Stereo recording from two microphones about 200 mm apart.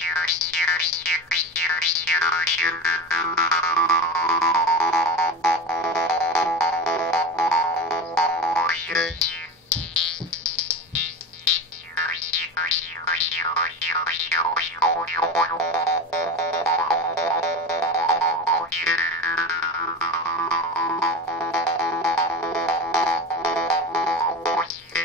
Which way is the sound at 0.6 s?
5° left (ahead or behind).